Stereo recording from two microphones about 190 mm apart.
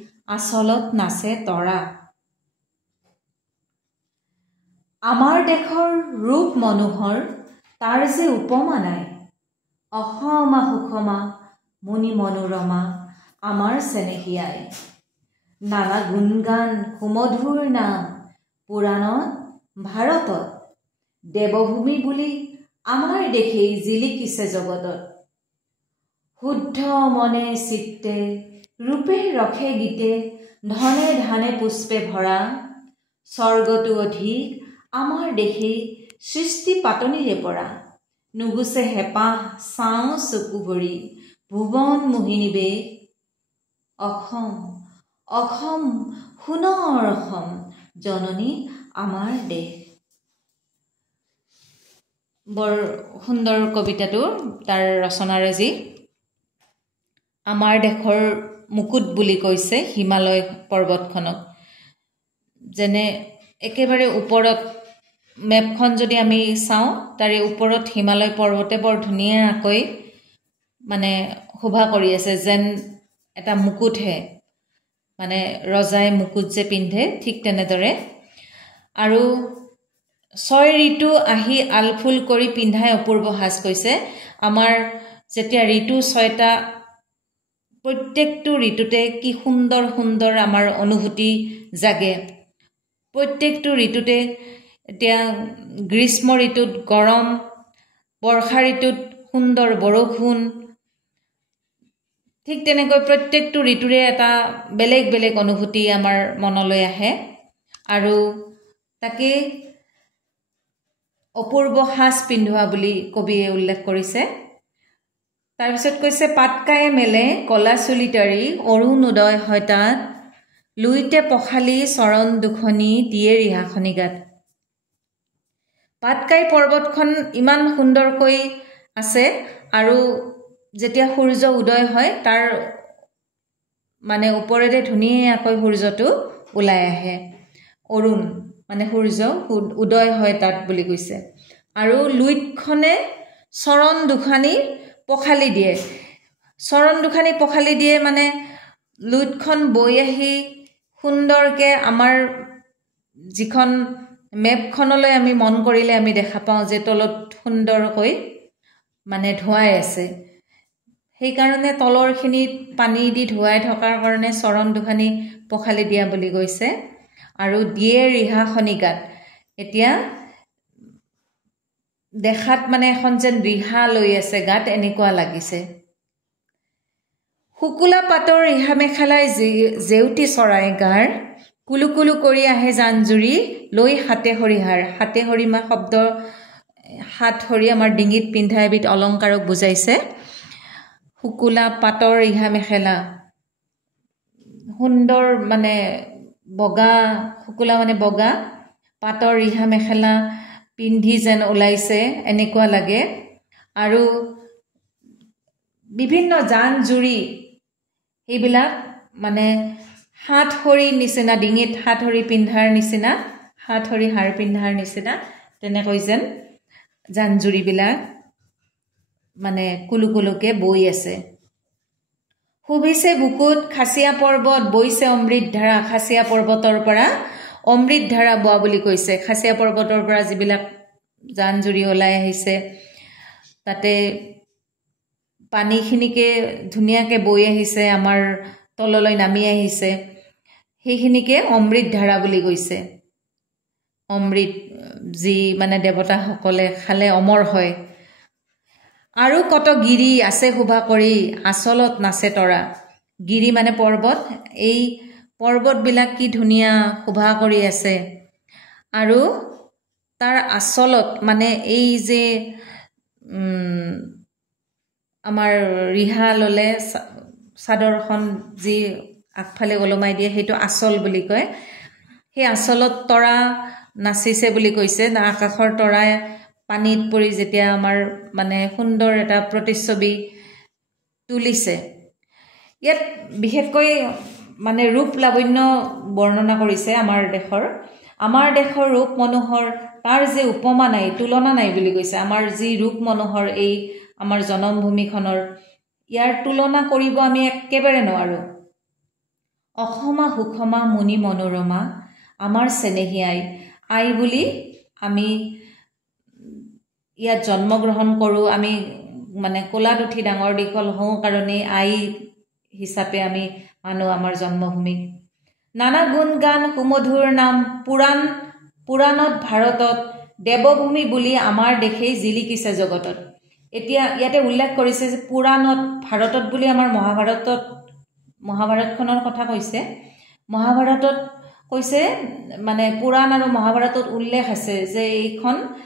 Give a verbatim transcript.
আচলত নাচে তৰা। আমাৰ দেশৰ ৰূপ মনোহৰ তাৰ যে উপমা নাই, অসমা সুষমা মুনি মনোৰমা আমাৰ চেনেহীয়াই। নানা গুণগান সুমধুৰ নাম পুৰাণত ভাৰতত, দেৱভূমি বুলি আমাৰ দেশেই জিলিকিছে জগতত। শুদ্ধ মনে চিত্তে ৰূপে ৰখে গীতে, ধনে ধানে পুষ্পে ভৰা, স্বৰ্গটো অধিক আমাৰ দেশেই সৃষ্টি পাতনিৰে পৰা। নুগুচে হেঁপাহ চাওঁ চকু ভৰি, ভুৱন মোহিনী বেশ। অসম অসম সোণৰ অসম, জননী আমাৰ দেশ। বৰ সুন্দৰ কবিতাটো তাৰ ৰচনাৰাজি। আমাৰ দেশৰ মুকুট বুলি কৈছে হিমালয় পৰ্বতখনক। যেনে একেবাৰে ওপৰত মেপখন যদি আমি চাওঁ, তাৰে ওপৰত হিমালয় পৰ্বতে বৰ ধুনীয়াকৈ মানে শোভা কৰি আছে, যেন এটা মুকুটহে, মানে ৰজাই মুকুট যে পিন্ধে ঠিক তেনেদৰে। আৰু ছয় ঋতু আহি আলফুল কৰি পিন্ধাই অপূৰ্ব সাজ কৈছে। আমাৰ যেতিয়া ঋতু ছয়টা, প্ৰত্যেকটো ঋতুতে কি সুন্দৰ সুন্দৰ আমাৰ অনুভূতি জাগে। প্ৰত্যেকটো ঋতুতে, এতিয়া গ্ৰীষ্ম ঋতুত গৰম, বৰ্ষা ঋতুত সুন্দৰ বৰষুণ, ঠিক তেনেকৈ প্ৰত্যেকটো ঋতুৰে এটা বেলেগ বেলেগ অনুভূতি আমাৰ মনলৈ আহে। আৰু তাকে অপূৰ্ব সাজ পিন্ধোৱা বুলি কবিয়ে উল্লেখ কৰিছে। তাৰপিছত কৈছে, পাতকায়ে মেলে কলা চুলিতাৰি, অৰুণোদয় হয় তাত, লুইতে পখালি চৰণ দুখনি, দিয়ে ৰিহাখনি গাত। পাতকাই পৰ্বতখন ইমান সুন্দৰকৈ আছে, আৰু যেতিয়া সূৰ্য উদয় হয় তাৰ মানে ওপৰেৰে ধুনীয়াকৈ সূৰ্যটো ওলাই আহে। অৰুণ মানে সূৰ্য উদয় হয় তাত বুলি কৈছে। আৰু লুইতখনে চৰণ দুখানি পখালি দিয়ে। চৰণ দুখানি পখালি দিয়ে মানে লুইতখন বৈ আহি সুন্দৰকৈ আমাৰ যিখন মেপখনলৈ আমি মন কৰিলে আমি দেখা পাওঁ যে তলত সুন্দৰকৈ মানে ধুৱাই আছে। সেইকাৰণে তলৰখিনিত পানী দি ধুৱাই থকাৰ কাৰণে চৰণ দুখানি পখালি দিয়া বুলি কৈছে। আৰু দিয়ে ৰিহাখনি গাত, এতিয়া দেখাত মানে এখন যেন ৰিহা লৈ আছে গাত, এনেকুৱা লাগিছে। হুকুলা পাতৰ ৰিহা মেখেলাই জেউতি চৰাই গাৰ কুলু কুলু কৰি আহে জানজুৰি লৈ হাতে হৰিহাৰ হাতে হৰিমা শব্দ হাত হৰি আমাৰ ডিঙিত পিন্ধা এবিধ অলংকাৰক বুজাইছে হুকুলা পাতৰ ৰিহা মেখেলা সুন্দৰ মানে বগা হুকুলা মানে বগা পাতৰ ৰিহা মেখেলা পিন্ধি যেন ওলাইছে এনেকুৱা লাগে আৰু বিভিন্ন জান জুৰি এইবিলাক মানে হাত হৰি নিচিনা ডিঙিত হাত হৰি পিন্ধাৰ নিচিনা হাত হৰি হাৰ পিন্ধাৰ নিচিনা তেনেকৈ যেন জান জুৰিবিলাক মানে কুলু কুলুকে বৈ আছে শুভিছে বুকুত খাচিয়া পৰ্বত বৈছে অমৃত ধাৰা খাচিয়া পৰ্বতৰ পৰা অমৃত ধাৰা বৱা বুলি কৈছে খাচিয়া পৰ্বতৰ পৰা যিবিলাক জান জুৰি ওলাই আহিছে তাতে পানীখিনিকে ধুনীয়াকে বৈ আহিছে আমাৰ তললৈ নামি আহিছে সেইখিনিকে অমৃত ধাৰা বুলি কৈছে অমৃত যি মানে দেৱতাসকলে খালে অমৰ হয় আৰু কত গিৰি আছে শোভা কৰি আচলত নাচে তৰা গিৰি মানে পৰ্বত এই পৰ্বতবিলাক কি ধুনীয়া শোভা কৰি আছে আৰু তাৰ আচলত মানে এই যে আমাৰ ৰিহা ললে চাদৰখন যি আগফালে ওলমাই দিয়ে সেইটো আচল বুলি কয় সেই আচলত তৰা নাচিছে বুলি কৈছে না আকাশৰ তৰাই পানীত পৰি যেতিয়া আমাৰ মানে সুন্দৰ এটা প্ৰতিচ্ছবি তুলিছে ইয়াত বিশেষকৈ মানে ৰূপ লাৱণ্য বৰ্ণনা কৰিছে আমাৰ দেশৰ আমাৰ দেশৰ ৰূপ মনোহৰ তাৰ যে উপমা নাই তুলনা নাই বুলি কৈছে আমাৰ যি ৰূপ মনোহৰ এই আমাৰ জনমভূমিখনৰ ইয়াৰ তুলনা কৰিব আমি একেবাৰে নোৱাৰো অসমা হুখমা মুনি মনোৰমা আমাৰ চেনেহী আই আই বুলি আমি ইয়াত জন্মগ্ৰহণ কৰোঁ আমি মানে কোলাত উঠি ডাঙৰ দীঘল হওঁ কাৰণে আই হিচাপে আমি মানো আমাৰ জন্মভূমিক নানা গুণ গান সুমধুৰ নাম পুৰাণ পুৰাণত ভাৰতত দেৱভূমি বুলি আমাৰ দেশেই জিলিকিছে জগতত এতিয়া ইয়াতে উল্লেখ কৰিছে যে পুৰাণত ভাৰতত বুলি আমাৰ মহাভাৰতত মহাভাৰতখনৰ কথা কৈছে মহাভাৰতত কৈছে মানে পুৰাণ আৰু মহাভাৰতত উল্লেখ আছে যে এইখন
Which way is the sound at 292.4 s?
30° right (ahead or behind).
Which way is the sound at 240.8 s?
45° right (ahead or behind).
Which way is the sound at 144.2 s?
50° right (ahead or behind).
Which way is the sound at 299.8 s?
35° right (ahead or behind).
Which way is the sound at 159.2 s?
55° right (ahead or behind).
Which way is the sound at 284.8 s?
40° right (ahead or behind).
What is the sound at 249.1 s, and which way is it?
Speech, 55° right (ahead or behind).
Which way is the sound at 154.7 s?
65° right (ahead or behind).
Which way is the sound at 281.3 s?
55° right (ahead or behind).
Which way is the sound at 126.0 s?
50° right (ahead or behind).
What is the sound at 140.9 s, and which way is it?
A woman's voice, 55° right (ahead or behind).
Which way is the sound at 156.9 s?
70° right (ahead or behind).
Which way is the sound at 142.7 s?
75° right (ahead or behind).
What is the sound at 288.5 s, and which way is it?
A woman's voice, 30° right (ahead or behind).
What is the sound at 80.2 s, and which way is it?
A woman's voice, 45° right (ahead or behind).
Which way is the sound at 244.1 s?
50° right (ahead or behind).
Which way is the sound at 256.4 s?
70° right (ahead or behind).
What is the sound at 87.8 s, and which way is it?
A woman's voice, 45° right (ahead or behind).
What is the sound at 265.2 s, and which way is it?
A woman's voice, 60° right (ahead or behind).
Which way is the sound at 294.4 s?
50° right (ahead or behind).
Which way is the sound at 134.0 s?
50° right (ahead or behind).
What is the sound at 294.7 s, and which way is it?
A woman's voice, 30° right (ahead or behind).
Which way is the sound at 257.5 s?
55° right (ahead or behind).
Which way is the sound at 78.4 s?
50° right (ahead or behind).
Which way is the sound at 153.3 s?
50° right (ahead or behind).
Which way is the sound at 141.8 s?
85° right.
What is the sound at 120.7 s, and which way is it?
A woman's voice, 70° right (ahead or behind).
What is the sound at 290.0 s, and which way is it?
A woman's voice, 30° right (ahead or behind).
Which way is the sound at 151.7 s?
65° right (ahead or behind).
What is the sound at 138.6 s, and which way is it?
Speech, 60° right (ahead or behind).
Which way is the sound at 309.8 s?
35° right (ahead or behind).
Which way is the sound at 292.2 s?
45° right (ahead or behind).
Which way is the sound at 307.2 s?
35° right (ahead or behind).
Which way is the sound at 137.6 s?
55° right (ahead or behind).